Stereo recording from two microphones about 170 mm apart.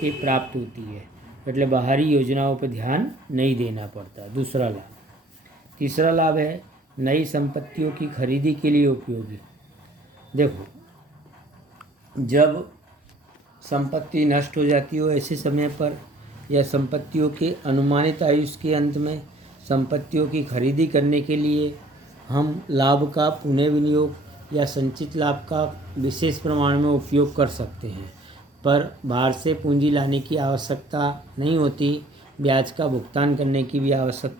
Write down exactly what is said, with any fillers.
ये प्राप्त होती है, मतलब बाहरी योजनाओं पर ध्यान नहीं देना पड़ता। दूसरा लाभ। तीसरा लाभ है नई संपत्तियों की खरीदी के लिए उपयोगी। देखो, जब संपत्ति नष्ट हो जाती हो ऐसे समय पर या संपत्तियों के अनुमानित आयुष के अंत में संपत्तियों की खरीदी करने के लिए हम लाभ का पुनः विनियोग या संचित लाभ का विशेष प्रमाण में उपयोग कर सकते हैं, पर बाहर से पूंजी लाने की आवश्यकता नहीं होती, ब्याज का भुगतान करने की भी आवश्यकता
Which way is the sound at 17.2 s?
40° right (ahead or behind).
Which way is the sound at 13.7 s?
40° right (ahead or behind).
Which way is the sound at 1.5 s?
50° right (ahead or behind).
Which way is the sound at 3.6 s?
35° right (ahead or behind).